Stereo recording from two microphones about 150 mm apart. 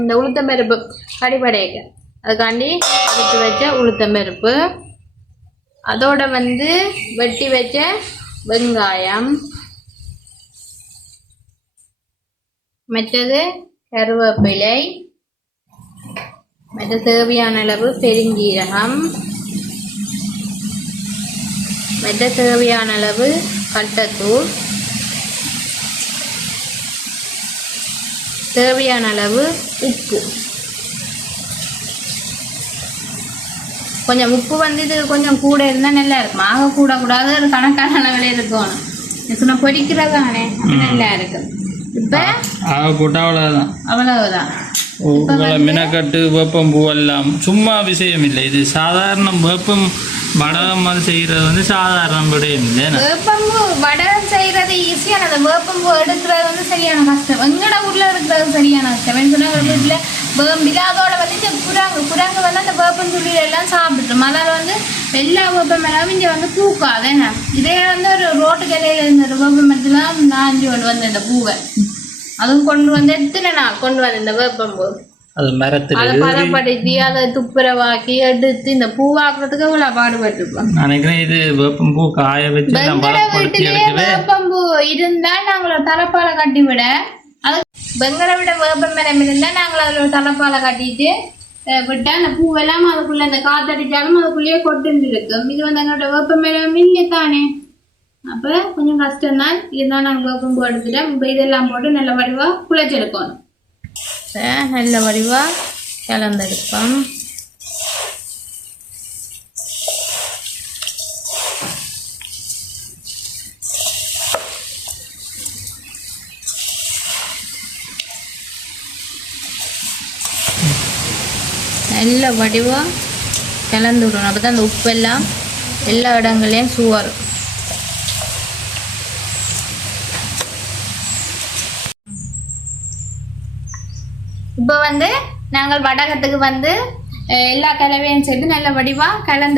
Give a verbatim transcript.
இந்த உளுத்தம் பருப்பு கடிபடைக்க அதுக்காண்டி எடுத்து வச்ச உளுத்தம் பருப்பு, அதோட வந்து வெட்டி வச்ச வெங்காயம், மற்றது கருவேப்பிலை, மற்ற தேவையான அளவு பெருஞ்சீரகம், மற்ற தேவையான அளவு பட்டைத்தூள், தேவையான அளவு உப்பு. கொஞ்சம் உப்பு வந்து இது கொஞ்சம் கூட இருந்தால் நல்லா இருக்கும். ஆக கூட கூடாது, ஒரு கணக்கான அளவில் இருக்கணும். சொன்ன பொடிக்கிறது தானே நல்லா இருக்கும். இப்போ அவ்வளவுதான் அவ்வளவுதான் மினக்கட்டு வேப்பம் பூவெல்லாம் சும்மா விஷயம் இல்லை. இது சாதாரண வேப்பம் வடகம் அது செய்யறது வந்து சாதாரண விடயம் இல்லை. வேப்பம்பூ வடகம் செய்யறது ஈஸியான, அந்த வேப்பம்பூ எடுக்கிறது வந்து சரியான கஷ்டம். எங்கட ஊர்ல இருக்கிறது சரியான கஷ்டம். சொன்னா வீட்டுல வேம்பில்லாதோட வந்து குரங்கு குரங்கு வந்து அந்த வேப்பம் துளி எல்லாம் சாப்பிட்டுரும். அதால வந்து எல்லா வேப்பம் மேலும் இங்க வந்து பூக்காது. என்ன இதே வந்து ஒரு ரோட்டு கலையில இருந்த வேப்பம் மரத்துலாம் நான் இஞ்சி கொண்டு வந்தேன் இந்த பூவை. அதுவும் கொண்டு வந்து எத்தனை நாள் கொண்டு வந்தேன் இந்த வேப்பம்பூ. அது மரத்துல அதை பதப்படுத்தி அதை துப்புரவாக்கி எடுத்து இந்த பூவாக்குறதுக்கு இவ்வளவு பாடுபட்டுருப்போம். நினைக்கிறேன் இது வேப்பம்பூ காய வச்சு வீட்டிலேயே வேப்பம்பூ இருந்தா நாங்கள தலைப்பால கட்டி விட, அது பெங்கரை விட வேப்பம் மரம் இருந்தா நாங்கள் அதுல ஒரு தலைப்பால கட்டிட்டு விட்டா அந்த பூவெல்லாம் அதுக்குள்ள அந்த காத்தடிச்சாலும் அதுக்குள்ளேயே கொட்டு இருக்கும். இது வந்து எங்களோட வேப்பம் மரம் இல்லை தானே, அப்ப கொஞ்சம் கஷ்டம்தான். இருந்தாலும் நாங்கள் வேப்பம்பூ எடுத்துட்டோம். இப்ப இதெல்லாம் போட்டு நல்ல வடிவா குழைச்செடுக்கணும். நல்ல வடிவா கலந்தெடுப்போம். நல்ல வடிவா கலந்து விடணும். அப்பதான் அந்த உப்பெல்லாம் எல்லா இடங்களையும் சுவாரும். இப்போ வந்து நாங்கள் வடகத்துக்கு வந்து எல்லா கலவையும் சேர்த்து நல்ல வடிவா கலந்து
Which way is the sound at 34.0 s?
10° left (ahead or behind).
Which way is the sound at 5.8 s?
Centre (ahead or behind).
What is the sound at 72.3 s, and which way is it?
A woman's voice, 5° left (ahead or behind).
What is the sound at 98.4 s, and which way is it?
A woman's voice, 5° left (ahead or behind).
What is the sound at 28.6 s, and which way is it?
A man's voice, 5° left (ahead or behind).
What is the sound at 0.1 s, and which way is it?
Speech, 15° left (ahead or behind).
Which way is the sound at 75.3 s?
Centre (ahead or behind).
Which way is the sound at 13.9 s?
20° left (ahead or behind).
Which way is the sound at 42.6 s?
15° right (ahead or behind).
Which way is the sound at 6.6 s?
20° left (ahead or behind).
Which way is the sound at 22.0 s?
10° left (ahead or behind).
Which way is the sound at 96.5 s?
5° right (ahead or behind).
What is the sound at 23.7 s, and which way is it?
Frying, 20° left (ahead or behind).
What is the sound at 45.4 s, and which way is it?
A man's voice, centre (ahead or behind).